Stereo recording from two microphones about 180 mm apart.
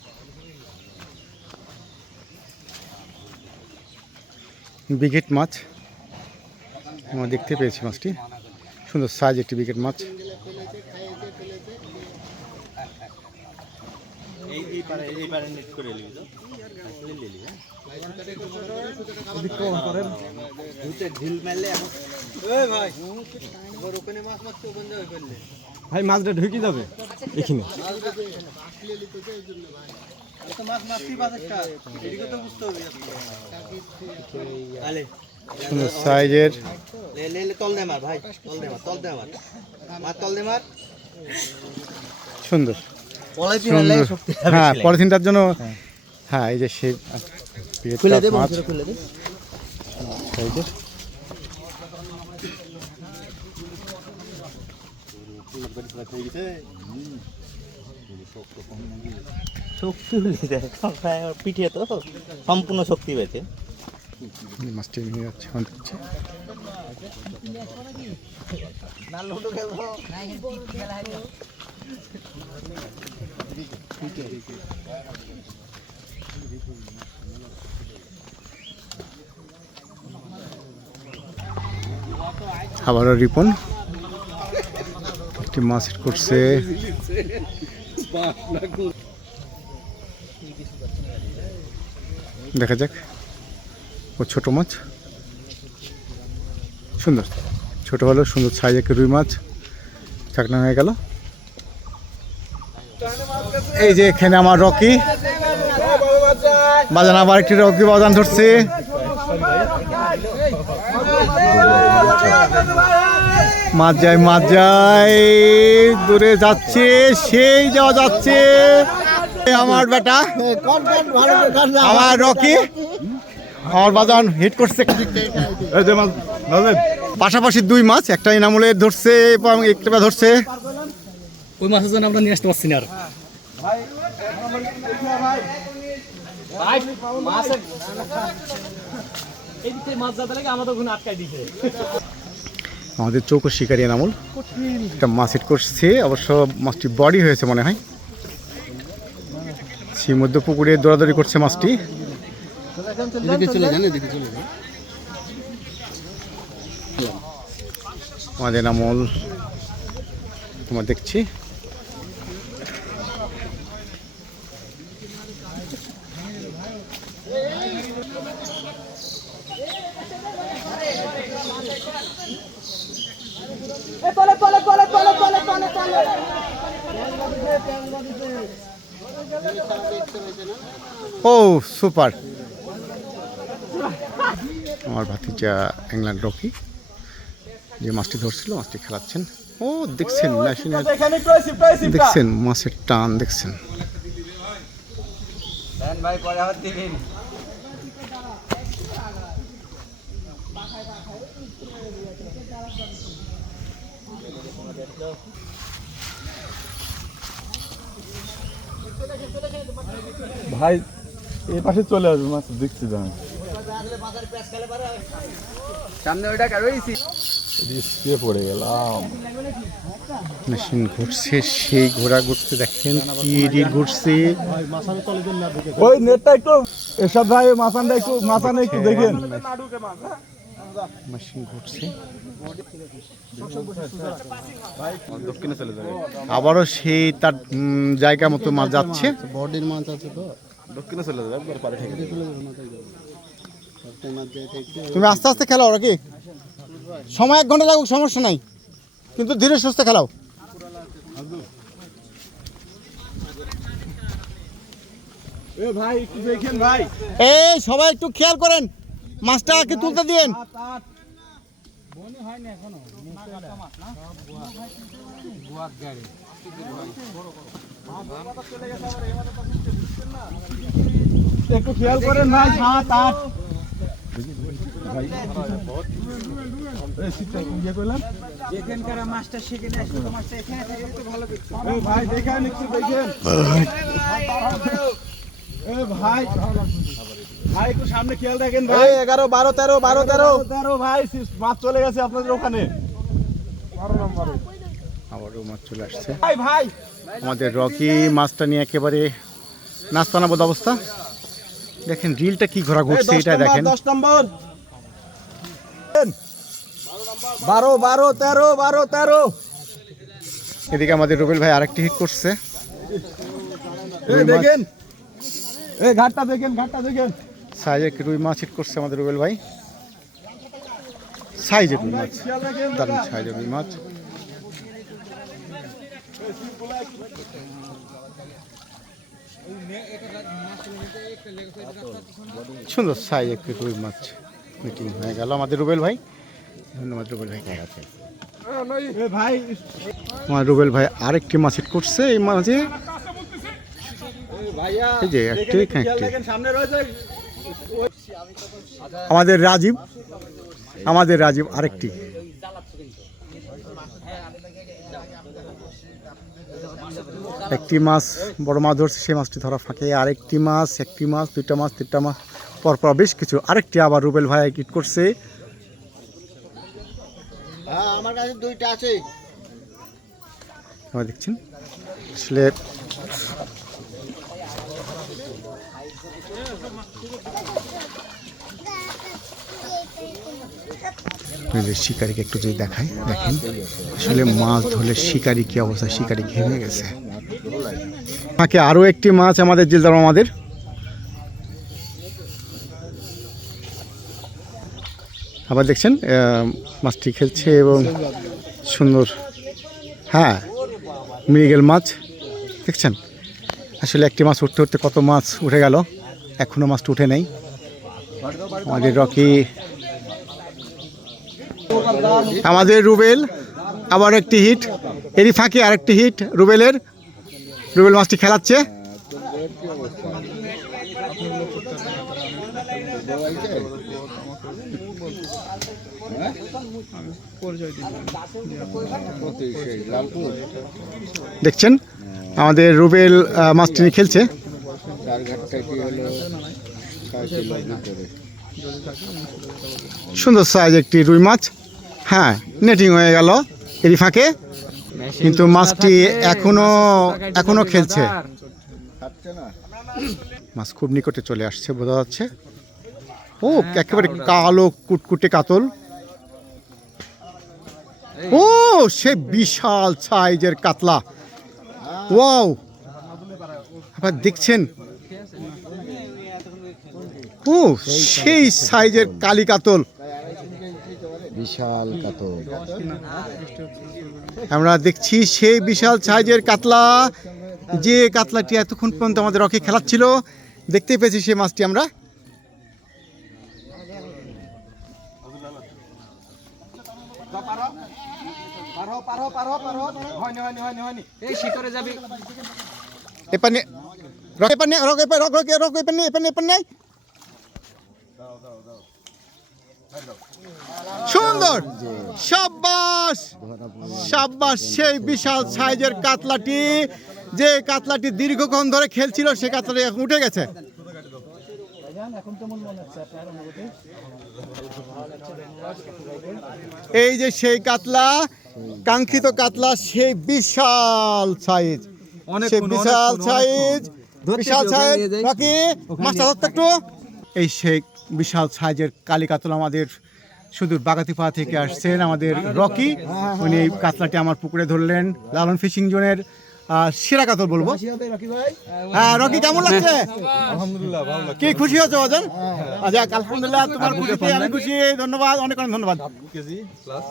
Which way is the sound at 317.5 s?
5° left (ahead or behind).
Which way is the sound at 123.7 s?
5° left (ahead or behind).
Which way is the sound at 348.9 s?
10° left (ahead or behind).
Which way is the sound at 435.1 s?
50° left (ahead or behind).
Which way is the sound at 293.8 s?
20° right (ahead or behind).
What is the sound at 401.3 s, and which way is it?
Speech, 5° left (ahead or behind).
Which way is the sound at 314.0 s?
65° right (ahead or behind).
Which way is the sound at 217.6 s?
35° left (ahead or behind).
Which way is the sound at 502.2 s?
5° left (ahead or behind).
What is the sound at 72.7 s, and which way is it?
Run, centre (ahead or behind).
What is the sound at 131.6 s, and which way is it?
Speech, 70° left (ahead or behind).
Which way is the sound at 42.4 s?
5° left (ahead or behind).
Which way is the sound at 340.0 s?
5° left (ahead or behind).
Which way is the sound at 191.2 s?
35° left (ahead or behind).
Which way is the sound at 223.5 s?
5° right (ahead or behind).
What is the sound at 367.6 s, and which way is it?
Speech, 65° left (ahead or behind).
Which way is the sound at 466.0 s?
30° left (ahead or behind).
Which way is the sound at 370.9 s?
10° left (ahead or behind).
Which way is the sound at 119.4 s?
Centre (ahead or behind).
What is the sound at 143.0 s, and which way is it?
Speech, centre (ahead or behind).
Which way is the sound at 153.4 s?
65° left (ahead or behind).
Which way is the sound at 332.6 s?
5° right (ahead or behind).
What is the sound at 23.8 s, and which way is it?
Speech, 55° left (ahead or behind).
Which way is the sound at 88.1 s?
80° right.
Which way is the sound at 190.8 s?
15° left (ahead or behind).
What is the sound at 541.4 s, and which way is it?
A man's voice, 10° right (ahead or behind).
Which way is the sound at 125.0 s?
30° left (ahead or behind).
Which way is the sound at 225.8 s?
20° left (ahead or behind).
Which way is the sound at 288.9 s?
20° right (ahead or behind).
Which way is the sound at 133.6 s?
40° left (ahead or behind).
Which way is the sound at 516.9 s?
Centre (ahead or behind).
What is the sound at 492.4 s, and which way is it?
Speech, 10° right (ahead or behind).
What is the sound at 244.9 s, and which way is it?
Speech, 20° left (ahead or behind).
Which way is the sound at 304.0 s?
80° right.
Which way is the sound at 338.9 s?
55° left (ahead or behind).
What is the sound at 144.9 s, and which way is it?
Speech, 10° left (ahead or behind).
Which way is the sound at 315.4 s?
50° right (ahead or behind).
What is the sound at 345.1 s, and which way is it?
A man's voice, 5° left (ahead or behind).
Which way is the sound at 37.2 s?
65° right (ahead or behind).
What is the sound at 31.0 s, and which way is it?
Speech, 55° left (ahead or behind).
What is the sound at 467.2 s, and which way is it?
Speech, 5° left (ahead or behind).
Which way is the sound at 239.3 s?
20° right (ahead or behind).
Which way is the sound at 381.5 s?
Centre (ahead or behind).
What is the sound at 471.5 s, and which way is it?
Speech, 60° right (ahead or behind).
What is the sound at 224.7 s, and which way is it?
Speech, 30° right (ahead or behind).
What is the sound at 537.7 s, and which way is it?
Speech, 65° left (ahead or behind).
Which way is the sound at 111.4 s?
40° left (ahead or behind).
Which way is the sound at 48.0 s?
55° right (ahead or behind).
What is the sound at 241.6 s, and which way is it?
Speech, 35° right (ahead or behind).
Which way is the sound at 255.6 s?
55° left (ahead or behind).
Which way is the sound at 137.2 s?
25° left (ahead or behind).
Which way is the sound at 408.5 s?
Centre (ahead or behind).